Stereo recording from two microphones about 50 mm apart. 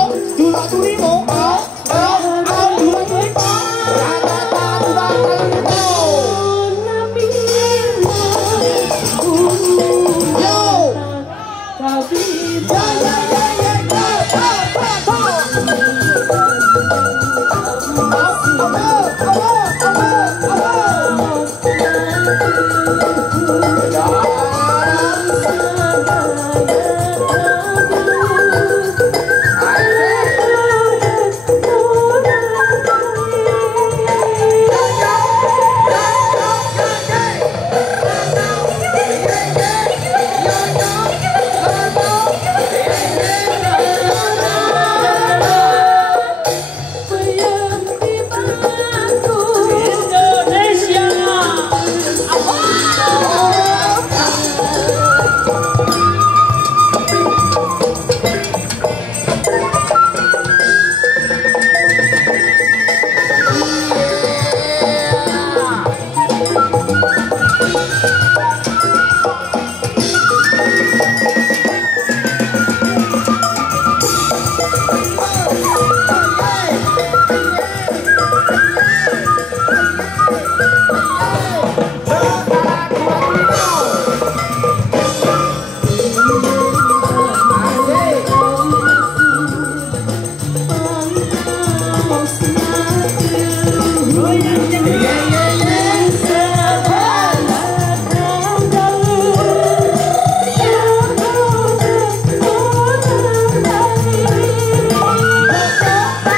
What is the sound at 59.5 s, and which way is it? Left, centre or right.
Music, right.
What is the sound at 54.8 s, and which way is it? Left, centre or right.
Music, right.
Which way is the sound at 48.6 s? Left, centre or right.
Right.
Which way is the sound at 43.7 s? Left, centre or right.
Right.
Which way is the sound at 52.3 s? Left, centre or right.
Right.